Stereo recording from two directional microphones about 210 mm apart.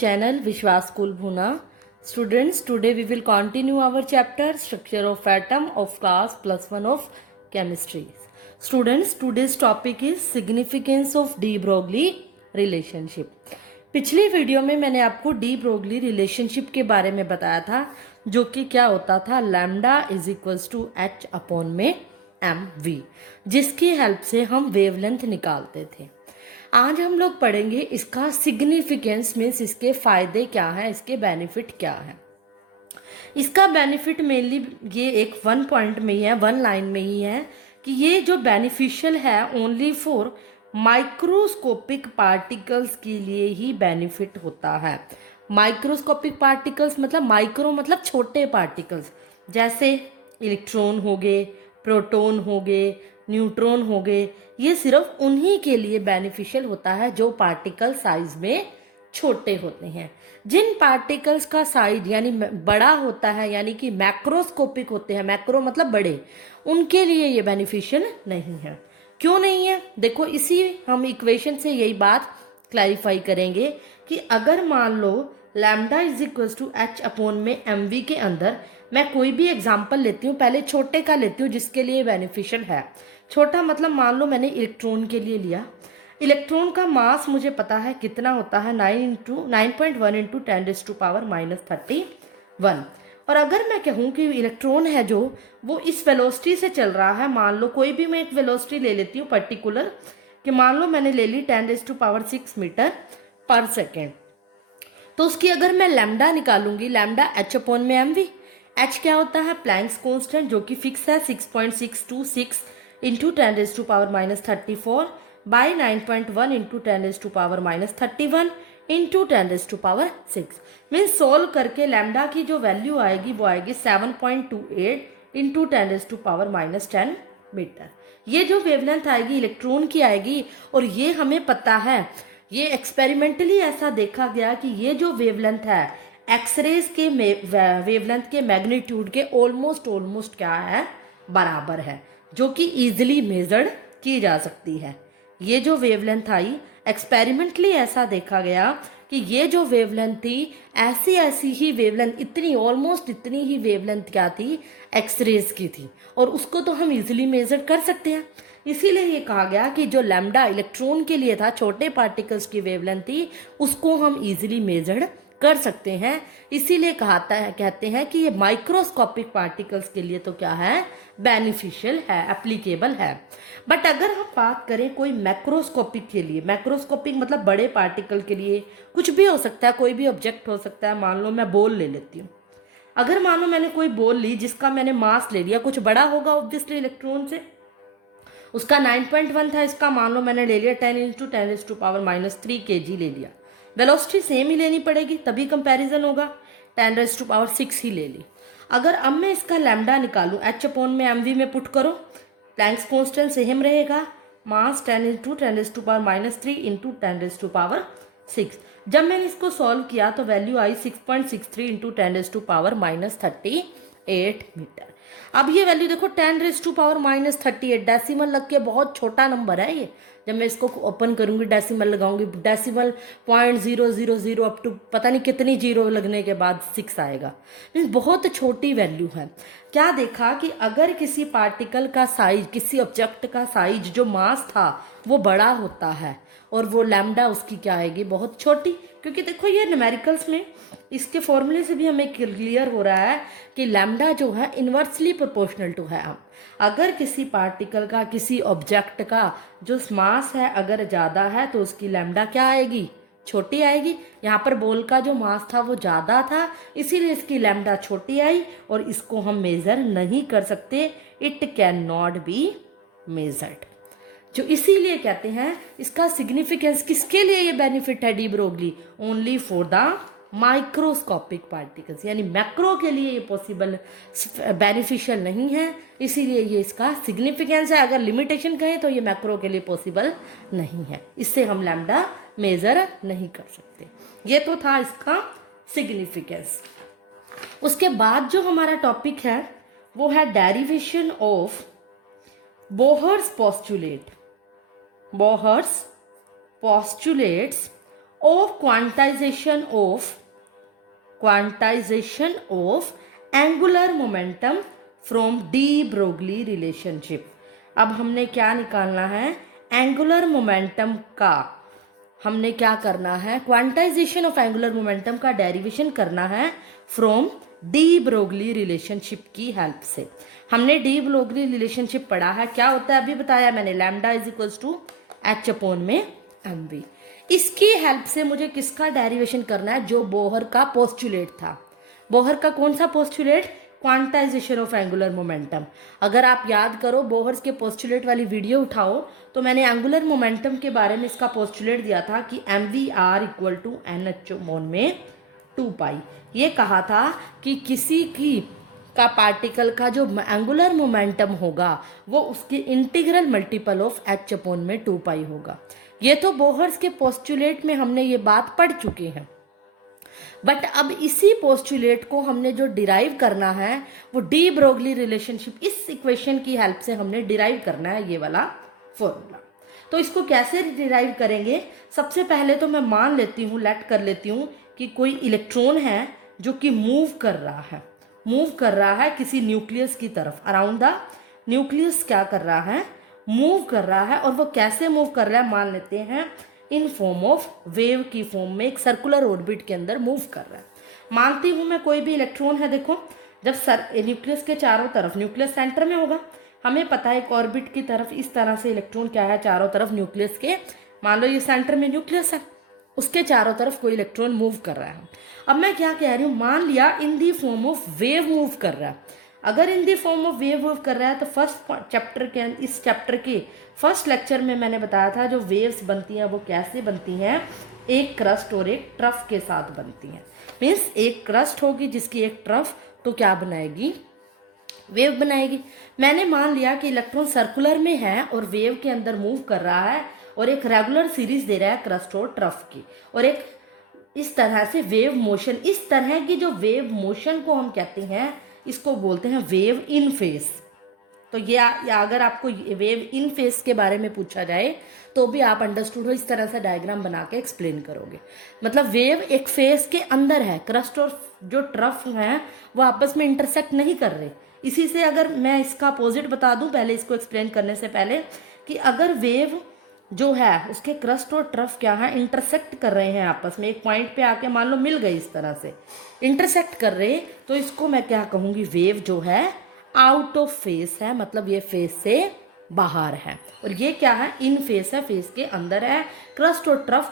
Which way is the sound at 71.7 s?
45° right (ahead or behind).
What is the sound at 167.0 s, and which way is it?
A woman's voice, 50° right (ahead or behind).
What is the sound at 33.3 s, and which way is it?
A woman's voice, 55° right (ahead or behind).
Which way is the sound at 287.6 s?
50° right (ahead or behind).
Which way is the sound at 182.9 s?
60° right (ahead or behind).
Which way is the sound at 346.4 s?
55° right (ahead or behind).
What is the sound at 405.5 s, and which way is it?
A woman's voice, 55° right (ahead or behind).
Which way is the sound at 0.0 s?
40° right (ahead or behind).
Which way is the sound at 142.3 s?
55° right (ahead or behind).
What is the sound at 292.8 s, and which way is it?
A woman's voice, 55° right (ahead or behind).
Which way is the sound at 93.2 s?
55° right (ahead or behind).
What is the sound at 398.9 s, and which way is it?
A woman's voice, 55° right (ahead or behind).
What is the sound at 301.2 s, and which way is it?
A woman's voice, 55° right (ahead or behind).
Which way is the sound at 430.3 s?
60° right (ahead or behind).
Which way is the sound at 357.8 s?
45° right (ahead or behind).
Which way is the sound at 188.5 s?
55° right (ahead or behind).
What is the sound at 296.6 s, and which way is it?
A woman's voice, 55° right (ahead or behind).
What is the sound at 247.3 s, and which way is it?
A woman's voice, 55° right (ahead or behind).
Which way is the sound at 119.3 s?
50° right (ahead or behind).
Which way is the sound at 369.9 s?
55° right (ahead or behind).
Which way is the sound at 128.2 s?
55° right (ahead or behind).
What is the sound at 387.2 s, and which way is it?
A woman's voice, 60° right (ahead or behind).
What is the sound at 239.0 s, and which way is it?
A woman's voice, 55° right (ahead or behind).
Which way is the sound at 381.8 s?
55° right (ahead or behind).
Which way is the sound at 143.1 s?
50° right (ahead or behind).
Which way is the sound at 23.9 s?
50° right (ahead or behind).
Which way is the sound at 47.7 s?
45° right (ahead or behind).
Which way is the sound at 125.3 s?
60° right (ahead or behind).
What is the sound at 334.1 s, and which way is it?
A woman's voice, 55° right (ahead or behind).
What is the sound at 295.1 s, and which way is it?
A woman's voice, 55° right (ahead or behind).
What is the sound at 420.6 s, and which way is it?
A woman's voice, 55° right (ahead or behind).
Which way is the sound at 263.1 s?
55° right (ahead or behind).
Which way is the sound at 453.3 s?
45° right (ahead or behind).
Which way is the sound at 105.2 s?
55° right (ahead or behind).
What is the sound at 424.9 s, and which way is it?
A woman's voice, 45° right (ahead or behind).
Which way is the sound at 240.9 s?
55° right (ahead or behind).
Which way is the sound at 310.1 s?
55° right (ahead or behind).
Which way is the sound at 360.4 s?
50° right (ahead or behind).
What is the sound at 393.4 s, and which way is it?
A woman's voice, 60° right (ahead or behind).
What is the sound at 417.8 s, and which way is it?
A woman's voice, 60° right (ahead or behind).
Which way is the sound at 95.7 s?
55° right (ahead or behind).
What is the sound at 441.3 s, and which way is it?
A woman's voice, 55° right (ahead or behind).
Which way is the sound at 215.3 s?
55° right (ahead or behind).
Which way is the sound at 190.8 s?
55° right (ahead or behind).